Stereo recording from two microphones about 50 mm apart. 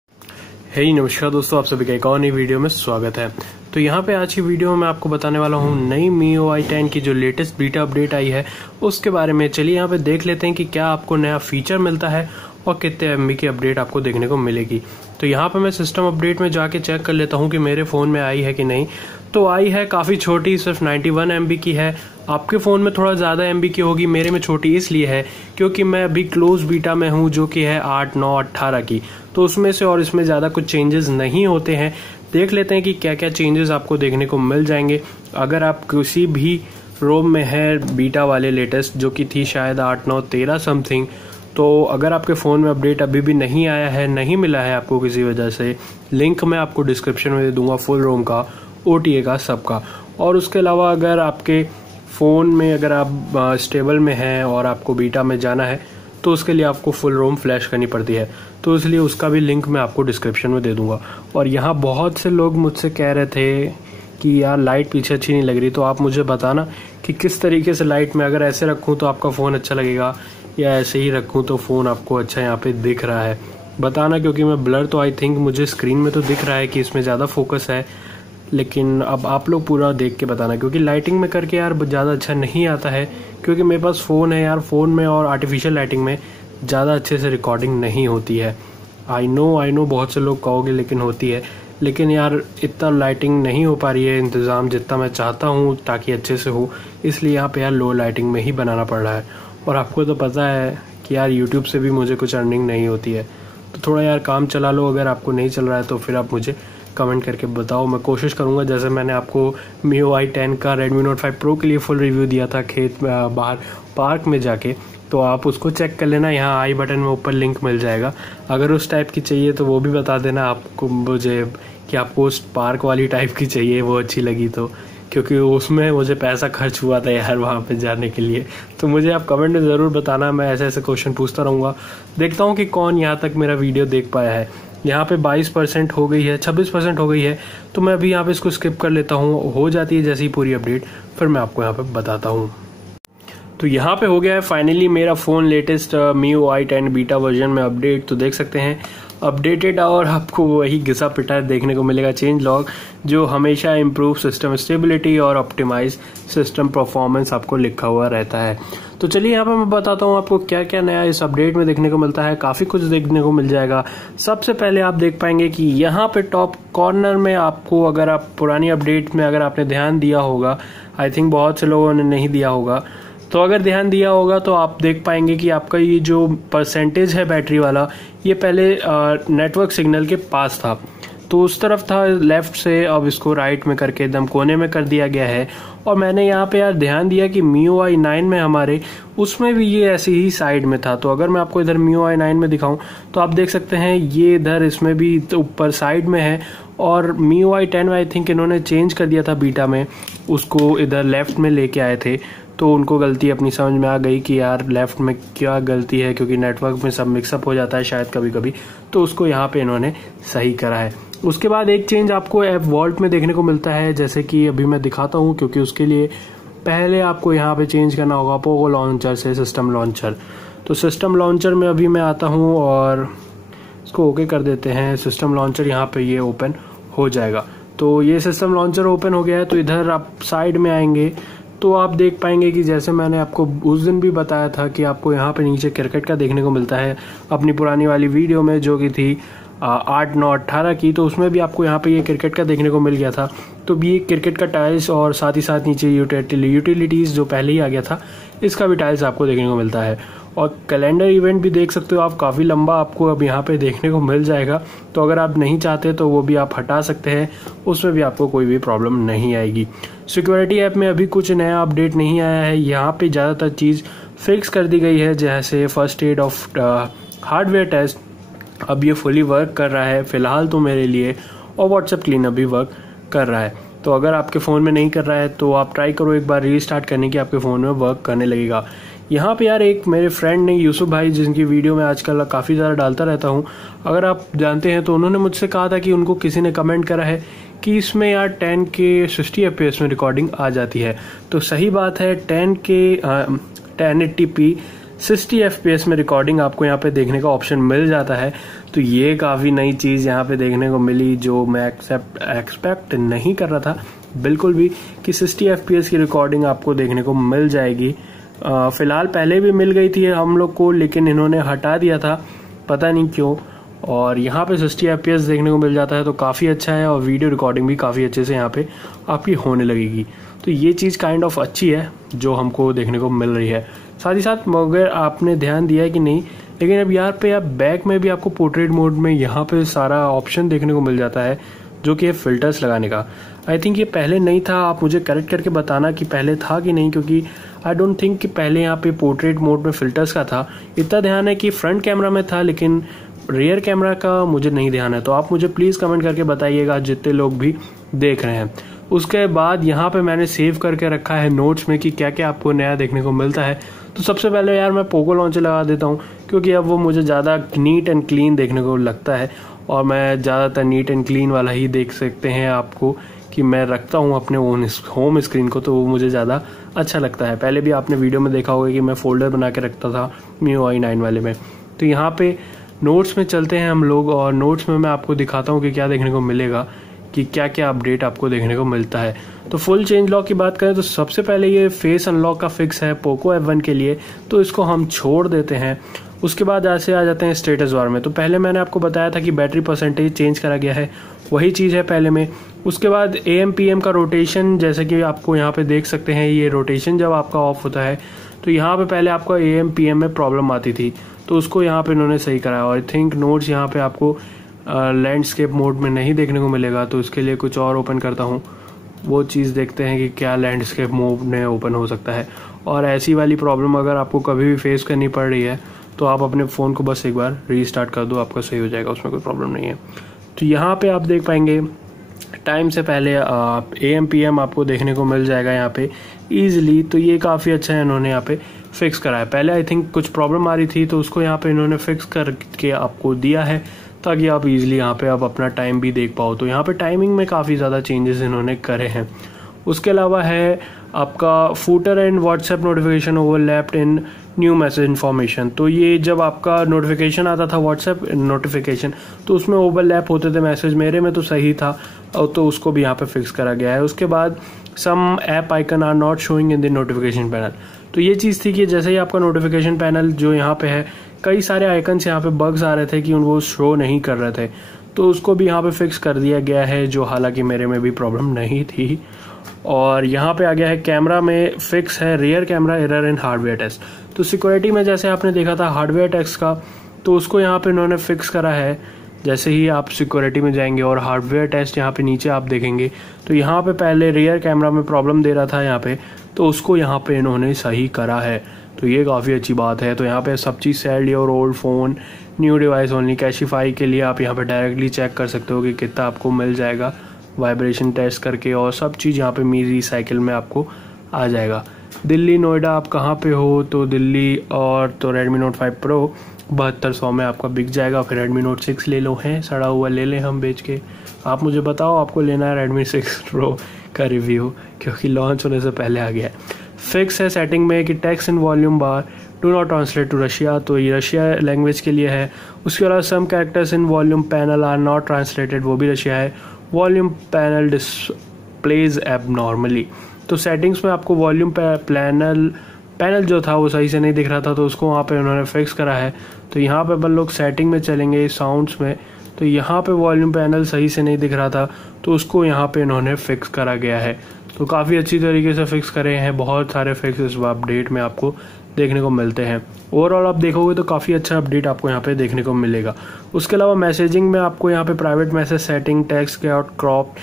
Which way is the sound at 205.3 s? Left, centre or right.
Centre.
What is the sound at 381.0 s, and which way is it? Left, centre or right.
Speech, right.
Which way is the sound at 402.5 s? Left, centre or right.
Centre.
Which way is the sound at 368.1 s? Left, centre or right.
Right.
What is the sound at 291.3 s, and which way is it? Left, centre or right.
Speech, right.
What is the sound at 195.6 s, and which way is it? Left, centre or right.
Speech, centre.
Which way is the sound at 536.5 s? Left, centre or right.
Left.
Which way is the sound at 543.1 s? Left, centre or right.
Left.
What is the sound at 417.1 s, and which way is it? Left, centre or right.
Speech, right.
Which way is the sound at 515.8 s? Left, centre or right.
Centre.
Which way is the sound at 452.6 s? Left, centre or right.
Centre.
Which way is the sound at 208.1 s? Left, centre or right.
Left.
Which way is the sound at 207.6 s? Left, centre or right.
Left.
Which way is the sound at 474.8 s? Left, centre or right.
Right.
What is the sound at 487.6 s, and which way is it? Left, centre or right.
Speech, centre.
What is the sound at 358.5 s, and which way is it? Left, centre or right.
Speech, right.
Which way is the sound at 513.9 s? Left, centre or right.
Centre.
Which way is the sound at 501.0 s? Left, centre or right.
Left.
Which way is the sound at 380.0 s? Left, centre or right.
Centre.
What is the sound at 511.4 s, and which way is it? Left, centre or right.
Speech, centre.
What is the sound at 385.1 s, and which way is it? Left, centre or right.
Speech, right.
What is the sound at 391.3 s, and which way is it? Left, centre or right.
Speech, centre.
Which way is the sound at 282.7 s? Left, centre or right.
Centre.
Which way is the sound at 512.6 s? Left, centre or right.
Centre.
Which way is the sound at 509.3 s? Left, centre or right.
Centre.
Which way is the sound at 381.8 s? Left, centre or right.
Centre.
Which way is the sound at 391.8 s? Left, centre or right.
Centre.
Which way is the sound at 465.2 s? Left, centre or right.
Centre.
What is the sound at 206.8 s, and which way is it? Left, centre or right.
Speech, left.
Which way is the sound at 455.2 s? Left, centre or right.
Centre.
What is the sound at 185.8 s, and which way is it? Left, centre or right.
Speech, centre.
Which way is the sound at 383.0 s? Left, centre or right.
Right.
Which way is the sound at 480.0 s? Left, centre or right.
Centre.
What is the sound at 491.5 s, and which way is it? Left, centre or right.
Speech, centre.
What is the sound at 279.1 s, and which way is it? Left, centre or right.
Speech, right.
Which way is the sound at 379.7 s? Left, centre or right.
Centre.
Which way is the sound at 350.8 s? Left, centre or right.
Left.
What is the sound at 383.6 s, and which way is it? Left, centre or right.
Speech, right.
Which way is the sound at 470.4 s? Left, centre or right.
Centre.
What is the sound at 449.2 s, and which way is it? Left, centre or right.
Speech, right.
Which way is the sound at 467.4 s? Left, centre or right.
Right.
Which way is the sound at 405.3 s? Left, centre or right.
Left.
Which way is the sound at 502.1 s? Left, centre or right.
Centre.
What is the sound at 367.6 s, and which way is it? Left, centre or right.
Speech, right.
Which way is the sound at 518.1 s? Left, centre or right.
Left.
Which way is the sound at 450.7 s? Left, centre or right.
Right.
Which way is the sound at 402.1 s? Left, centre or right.
Left.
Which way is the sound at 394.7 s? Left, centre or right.
Centre.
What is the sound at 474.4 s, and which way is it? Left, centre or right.
Speech, right.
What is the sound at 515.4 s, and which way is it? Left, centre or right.
A man's voice, left.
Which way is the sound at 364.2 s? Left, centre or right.
Centre.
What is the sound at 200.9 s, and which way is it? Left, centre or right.
Speech, centre.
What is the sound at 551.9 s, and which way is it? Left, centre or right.
Speech, centre.